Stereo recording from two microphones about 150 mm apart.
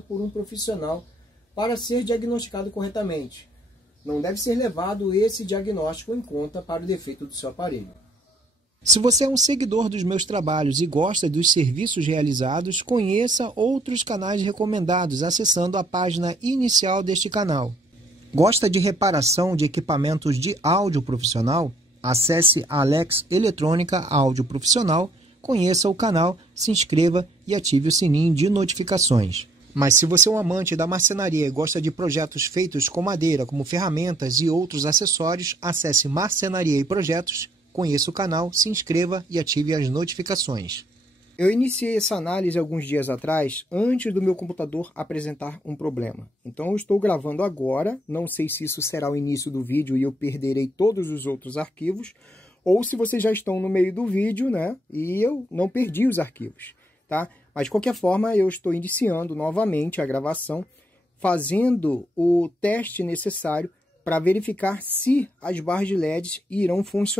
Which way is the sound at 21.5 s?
20° right (ahead or behind).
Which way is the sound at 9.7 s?
50° right (ahead or behind).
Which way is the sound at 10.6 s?
30° right (ahead or behind).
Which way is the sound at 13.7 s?
45° right (ahead or behind).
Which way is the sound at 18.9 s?
20° right (ahead or behind).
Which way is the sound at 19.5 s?
45° right (ahead or behind).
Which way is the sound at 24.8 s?
25° right (ahead or behind).